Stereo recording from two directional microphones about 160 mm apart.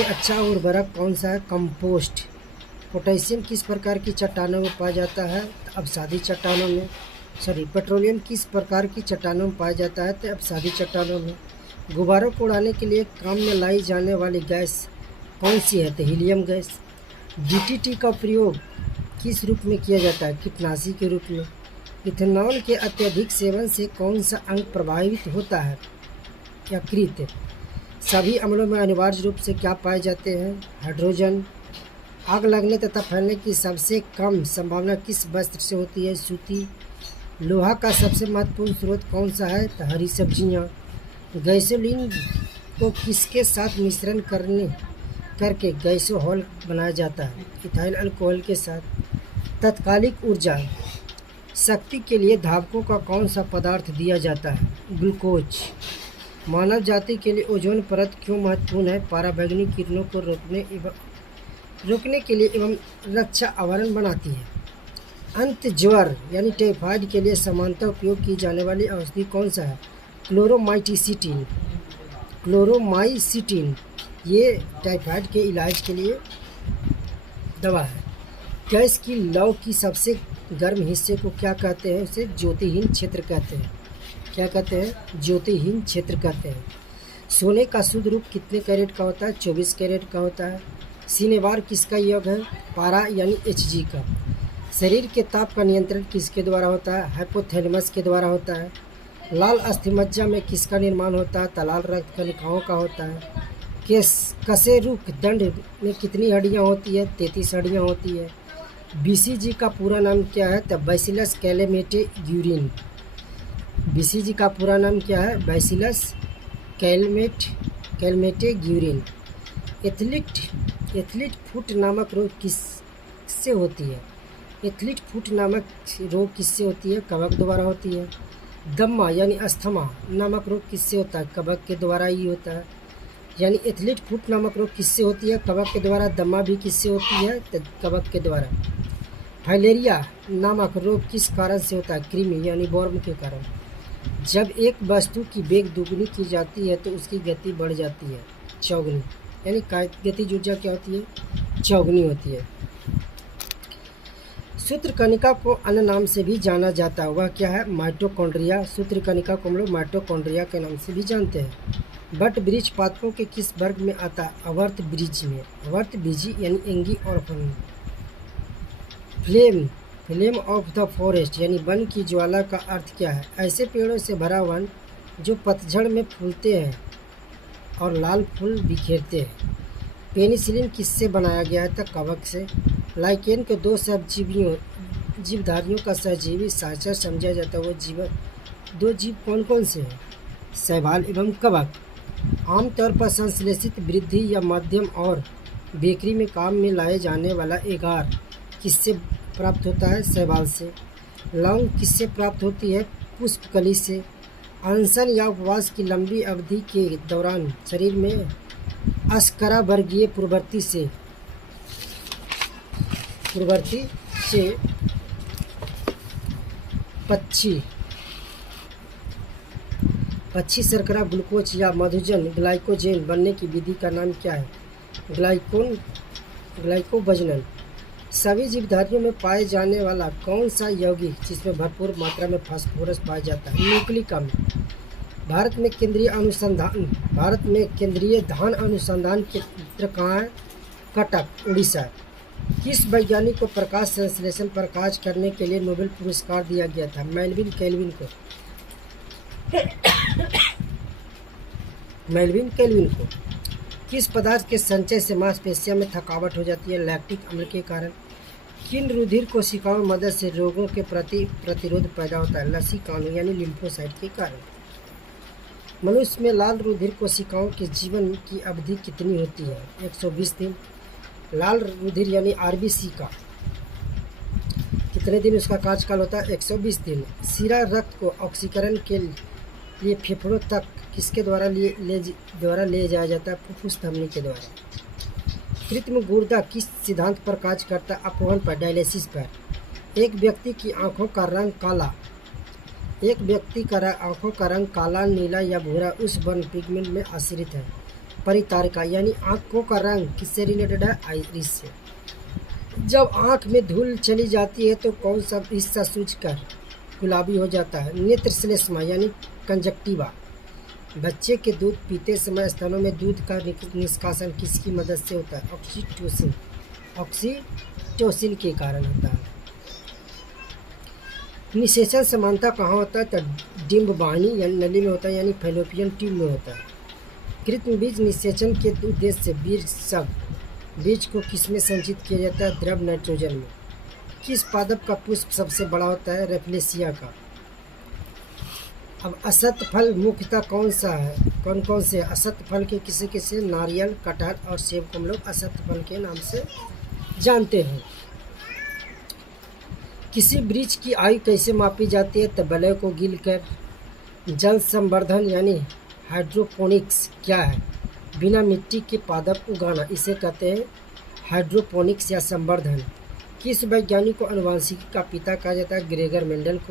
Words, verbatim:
अच्छा उर्वरक कौन सा है? कंपोस्ट। पोटेशियम किस प्रकार की चट्टानों में पाया जाता है? अवसादी चट्टानों में। सॉरी पेट्रोलियम किस प्रकार की चट्टानों में पाया जाता है? तो अवसादी चट्टानों में। गुब्बारों को उड़ाने के लिए काम में लाई जाने वाली गैस कौन सी है? तो हीलियम गैस। डीटीटी का प्रयोग किस रूप में किया जाता है? कीटनाशी के रूप में। इथेनॉल के अत्यधिक सेवन से कौन सा अंग प्रभावित होता है? यकृत। सभी अम्लों में अनिवार्य रूप से क्या पाए जाते हैं? हाइड्रोजन। आग लगने तथा फैलने की सबसे कम संभावना किस वस्त्र से होती है? सूती। लोहा का सबसे महत्वपूर्ण स्रोत कौन सा है? तो हरी सब्जियाँ। गैसोलीन को किसके साथ मिश्रण करने करके गैसोहॉल बनाया जाता है? इथाइल अल्कोहल के साथ। तत्कालिक ऊर्जा शक्ति के लिए धावकों का कौन सा पदार्थ दिया जाता है? ग्लूकोज। मानव जाति के लिए ओजोन परत क्यों महत्वपूर्ण है? पराबैंगनी किरणों को रोकने एवं रोकने के लिए एवं रक्षा आवरण बनाती है। अंत ज्वर यानी टाइफाइड के लिए सामान्यतः उपयोग की जाने वाली औषधि कौन सा है? क्लोरोमाइसिटिन। क्लोरोमाइसिटिन ये टाइफाइड के इलाज के लिए दवा है। गैस की लौ की सबसे गर्म हिस्से को क्या कहते हैं? उसे ज्योतिहीन क्षेत्र कहते हैं। क्या कहते हैं? ज्योतिहीन क्षेत्र कहते हैं। सोने का शुद्ध रूप कितने कैरेट का होता है? चौबीस कैरेट का होता है। सिनेबार किसका योग है? पारा यानी एच जी का। शरीर के ताप का नियंत्रण किसके द्वारा होता है? हाइपोथैलेमस के द्वारा होता है। लाल अस्थिमज्जा में किसका निर्माण होता है? तो लाल रक्त कणिकाओं का होता है। केस कशेरुक दंड में कितनी हड्डियाँ होती है? तैंतीस हड्डियाँ होती है। बीसीजी का पूरा नाम क्या है? तो बैसिलस कैलेमेटेग्यूरिन। बीसीजी का पूरा नाम क्या है? Bacillus Calmette कैलमेटेग्यूरिन। Athlete athlete foot नामक रोग किससे होती है? एथलीट फुट नामक रोग किससे होती है? कवक द्वारा होती है। दम्मा यानी अस्थमा नामक रोग किससे होता है? कवक के द्वारा ही होता है। यानी एथलीट फुट नामक रोग किससे होती है? कवक के द्वारा। दम्मा भी किससे होती है? तो कवक के द्वारा। फाइलेरिया नामक रोग किस कारण से होता है? कृमि यानी वर्म के कारण। जब एक वस्तु की वेग दुगनी की जाती है तो उसकी गति बढ़ जाती है, चौगुनी। यानी गतिज ऊर्जा क्या होती है? चौगुनी होती है। सूत्रकणिका को अन्य नाम से भी जाना जाता है, वह क्या है? माइटोकॉन्ड्रिया। सूत्रकणिका को हम लोग माइटोकॉन्ड्रिया के नाम से भी जानते हैं। बट वृक्ष पादपों के किस वर्ग में आता है? अवर्त बीजी में। अवर्त बीजी यानी angry orphan. Flame flame of the forest यानी वन की ज्वाला का अर्थ क्या है? ऐसे पेड़ों से भरा वन जो पतझड़ में फूलते हैं और लाल फूल बिखेरते हैं। पेनिसिलिन किससे बनाया गया है? तो कवक से। लाइकेन के दो सबजीवियों जीवधारियों का सहजीवी साझा समझा जाता है, वो जीव दो जीव कौन कौन से हैं? शैवाल एवं कवक। आमतौर पर संश्लेषित वृद्धि या मध्यम और बेकरी में काम में लाए जाने वाला एगार किससे प्राप्त होता है? शैवाल से। लौंग किससे प्राप्त होती है? पुष्पकली से। अनशन या उपवास की लंबी अवधि के दौरान शरीर में अस्करा वर्गीय प्रवृत्ति से प्रवृत्ति से पक्षी पक्षी शर्करा ग्लूकोज या मधुजन ग्लाइकोजेन बनने की विधि का नाम क्या है? ग्लाइकोन ग्लाइकोवजनन। सभी जीवधारियों में पाए जाने वाला कौन सा यौगिक जिसमें भरपूर मात्रा में फास्फोरस पाया जाता है? न्यूक्लिक अम्ल। भारत में केंद्रीय अनुसंधान भारत में केंद्रीय धान अनुसंधान केंद्र कहाँ है? कटक, उड़ीसा। किस वैज्ञानिक को प्रकाश संश्लेषण पर कार्य करने के लिए नोबेल पुरस्कार दिया गया था? मेलविन केल्विन को मेलविन केल्विन को। किस पदार्थ के संचय से मांसपेशियों में थकावट हो जाती है? लैक्टिक अम्ल के कारण। किन रुधिर कोशिकाओं की मदद से रोगों के प्रति प्रतिरोध पैदा होता है? लसीकाणु यानी लिम्फोसाइट के कारण। मनुष्य में लाल रुधिर कोशिकाओं के जीवन की अवधि कितनी होती है? एक सौ बीस दिन। लाल रुधिर यानी आरबीसी का कितने दिन उसका कार्यकाल होता है? एक सौ बीस दिन। सीरा रक्त को ऑक्सीकरण के लिए फेफड़ों तक किसके द्वारा लिए ले द्वारा ले जाया जाता है? फुफ्फुस धमनी के द्वारा। कृत्रिम गुर्दा किस सिद्धांत पर कार्य करता है? अपवहन पर, डायलिसिस पर। एक व्यक्ति की आंखों का रंग काला एक व्यक्ति का आंखों का रंग काला, नीला या भूरा उस वर्ण पिगमेंट में आश्रित है। परितारिका यानी आंखों का रंग किससे रिलेटेड है? आइरिस से। जब आंख में धूल चली जाती है तो कौन सा हिस्सा सूजकर गुलाबी हो जाता है? नेत्र श्लेष्मा यानी कंजक्टिवा। बच्चे के दूध पीते समय स्तनों में दूध का निष्कासन किसकी मदद से होता है? ऑक्सीटोसिन ऑक्सीटोसिन के कारण होता है। निषेचन समानता कहाँ होता है? तो डिम्बवाहिनी यानी नली में होता है, यानी फैलोपियन ट्यूब में होता है। कृत्रिम बीज निषेचन के उद्देश्य से बीज सब बीज को किसमें संचित किया जाता है? द्रव नाइट्रोजन में। किस पादप का पुष्प सबसे बड़ा होता है? रेफ्लेसिया का। अब असत फल मुख्यतः कौन सा है? कौन कौन से? असत फल के किसी किसी नारियल, कटहल और सेब को हम लोग असत फल के नाम से जानते हैं। किसी वृक्ष की आयु कैसे मापी जाती है? तो वलय को गिल कर। जल संवर्धन यानी हाइड्रोपोनिक्स क्या है? बिना मिट्टी के पादप उगाना, इसे कहते हैं हाइड्रोपोनिक्स या संवर्धन। किस वैज्ञानिक को आनुवंशिकी का पिता कहा जाता है? ग्रेगर मेंडल को।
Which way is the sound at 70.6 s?
65° right (ahead or behind).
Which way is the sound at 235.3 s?
70° right (ahead or behind).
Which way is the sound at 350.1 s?
70° right (ahead or behind).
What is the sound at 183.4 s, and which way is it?
Speech, 65° right (ahead or behind).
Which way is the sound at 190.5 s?
50° right (ahead or behind).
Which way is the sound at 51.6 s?
65° right (ahead or behind).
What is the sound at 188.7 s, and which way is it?
Speech, 60° right (ahead or behind).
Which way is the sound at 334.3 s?
60° right (ahead or behind).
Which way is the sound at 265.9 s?
70° right (ahead or behind).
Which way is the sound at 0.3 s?
65° right (ahead or behind).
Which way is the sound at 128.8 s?
60° right (ahead or behind).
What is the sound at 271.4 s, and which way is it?
A woman's voice, 60° right (ahead or behind).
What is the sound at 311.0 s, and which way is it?
Speech, 60° right (ahead or behind).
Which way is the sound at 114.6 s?
60° right (ahead or behind).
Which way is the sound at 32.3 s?
70° right (ahead or behind).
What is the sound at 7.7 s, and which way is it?
Speech, 55° right (ahead or behind).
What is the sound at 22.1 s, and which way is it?
Speech, 65° right (ahead or behind).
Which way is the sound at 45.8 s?
65° right (ahead or behind).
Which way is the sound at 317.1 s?
55° right (ahead or behind).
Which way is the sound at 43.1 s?
65° right (ahead or behind).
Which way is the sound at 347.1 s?
60° right (ahead or behind).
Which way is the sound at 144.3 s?
60° right (ahead or behind).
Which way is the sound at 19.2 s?
65° right (ahead or behind).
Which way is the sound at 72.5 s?
65° right (ahead or behind).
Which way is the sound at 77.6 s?
55° right (ahead or behind).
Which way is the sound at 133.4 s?
65° right (ahead or behind).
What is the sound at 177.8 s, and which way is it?
Speech, 70° right (ahead or behind).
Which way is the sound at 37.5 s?
65° right (ahead or behind).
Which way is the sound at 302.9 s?
65° right (ahead or behind).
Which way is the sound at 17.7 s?
65° right (ahead or behind).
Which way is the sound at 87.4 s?
65° right (ahead or behind).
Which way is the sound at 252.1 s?
75° right (ahead or behind).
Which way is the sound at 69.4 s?
65° right (ahead or behind).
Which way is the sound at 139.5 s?
65° right (ahead or behind).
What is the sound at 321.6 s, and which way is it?
Speech, 65° right (ahead or behind).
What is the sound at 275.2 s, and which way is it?
Speech, 65° right (ahead or behind).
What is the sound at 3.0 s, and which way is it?
Speech, 70° right (ahead or behind).